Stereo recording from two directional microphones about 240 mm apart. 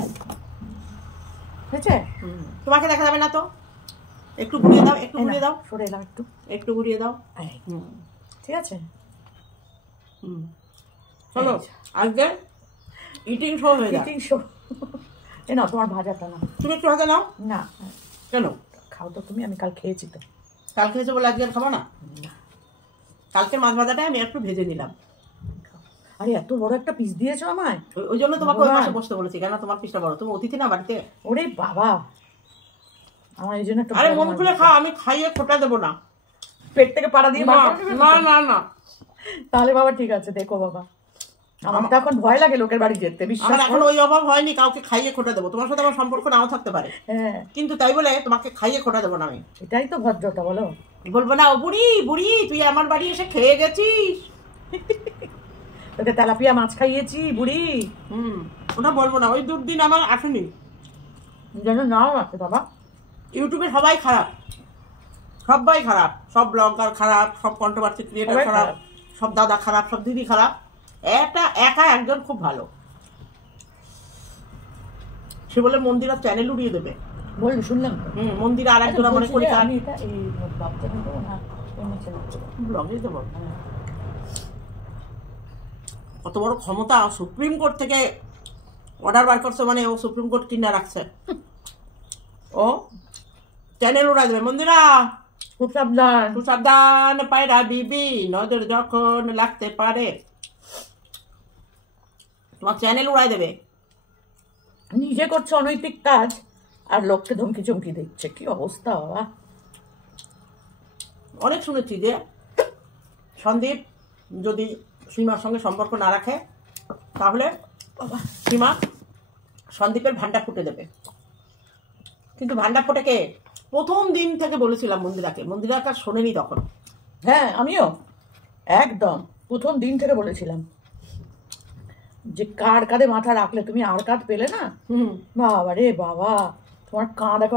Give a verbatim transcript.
হয়েছে? তোমাকে দেখা যাবে না তো, একটু ঘুরিয়ে দাও, একটু ঘুরিয়ে দাও, সরে এলাম একটু, একটু ঘুরিয়ে দাও। ঠিক আছে। হুম চলো আজকে ইটিং শো হয়ে যায়। Eating show. এ নাও তোমার ভাজাটা নাও। তুমি একটু ভাজা নাও। না কেন? খাও তো তুমি, আমি কাল খেয়েছি তো। কাল খেয়েছো বলে আজকে খাবো না? না, কালকে মাছ ভাজাটা আমি একটু ভেজে নিলাম। আরে এত বড় একটা পিস দিয়েছো আমায়, ওই জন্য তোমাকে ওই পাশে বসতে বলেছি, কেন তোমার পিসটা বড়, তুমি অতিথি না বাড়িতে। ওরে বাবা, আমার এই জন্য একটু। আরে মন খুলে খাও, আমি খাইয়ে খোটা দেবো না, পেট থেকে পাড়া দিয়ে। না না না, তাহলে বাবা ঠিক আছে। দেখো বাবা, আমার তো এখন ভয় লাগে লোকের বাড়ি যেতে, বিশ্বাস করো। এখন ওই অভাব হয়নি কাউকে খাইয়ে খোটা দেবো, তোমার সাথে আমার সম্পর্ক নাও থাকতে পারে, হ্যাঁ, কিন্তু তাই বলে তোমাকে খাইয়ে খোটা দেবো না আমি। এটাই তো ভদ্রতা, বলো। বলবো না ও বুড়ি বুড়ি তুই আমার বাড়ি এসে খেয়ে গেছিস, তোকে তেলাপিয়া মাছ খাইয়েছি বুড়ি। হুম ওটা বলবো না, ওই দুদিন আমার আসেনি, যেন নাও আছে বাবা। ইউটিউবে সবাই খারাপ, সবাই খারাপ, সব ব্লগার খারাপ, সব কন্ট্রোভার্সি ক্রিয়েটর খারাপ, সব দাদা খারাপ, সব দিদি খারাপ, একটা একা একজন খুব ভালো, সে বলে মন্দিরা চ্যানেল উড়িয়ে দেবে। বলবি শুনলাম। হুম মন্দিরা আর একজন মনে করি আমি এটা এই ভাবতে না এমনি চ্যানেল ব্লগে দেব। কত বড় ক্ষমতা, সুপ্রিম কোর্ট থেকে অর্ডার বার করছে, মানে ও সুপ্রিম কোর্ট কিনা রাখছে, ও চ্যানেল উড়াই দেবে। মন্দিরা খুব সাবধান, খুব সাবধান, পায়রা বিবি নজর যখন লাগতে পারে তোমার চ্যানেল উড়াই দেবে। নিজে করছে অনৈতিক কাজ আর লোককে ধমকি চমকি দিচ্ছে, কি অবস্থা বাবা। অনেক শুনেছি যে সন্দীপ যদি সীমার সঙ্গে সম্পর্ক না রাখে তাহলে সীমা সন্দীপের ভান্ডা ফুটে দেবে, কিন্তু ভান্ডা ফুটে কে? প্রথম দিন থেকে বলেছিলাম মন্দিরাকে, মন্দিরাকে শোনেনি তখন। হ্যাঁ আমিও একদম প্রথম দিন থেকে বলেছিলাম যে কার কাঁধে মাথা রাখলে তুমি আর কাঁধ পেলে না। হুম বাবা রে বাবা, তোমার কাঁধ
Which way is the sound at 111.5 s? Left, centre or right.
Centre.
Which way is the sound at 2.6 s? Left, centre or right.
Centre.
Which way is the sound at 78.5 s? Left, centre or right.
Centre.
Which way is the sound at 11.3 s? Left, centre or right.
Centre.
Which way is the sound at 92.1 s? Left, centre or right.
Centre.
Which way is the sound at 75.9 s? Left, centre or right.
Centre.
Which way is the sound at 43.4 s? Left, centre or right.
Centre.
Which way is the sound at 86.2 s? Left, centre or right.
Centre.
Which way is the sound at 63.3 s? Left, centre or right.
Centre.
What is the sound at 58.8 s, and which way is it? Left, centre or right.
A woman's voice, centre.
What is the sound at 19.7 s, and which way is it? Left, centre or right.
Speech, centre.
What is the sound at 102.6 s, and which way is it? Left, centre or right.
Speech, centre.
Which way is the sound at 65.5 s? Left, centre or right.
Centre.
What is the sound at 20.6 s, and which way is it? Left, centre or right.
Speech, centre.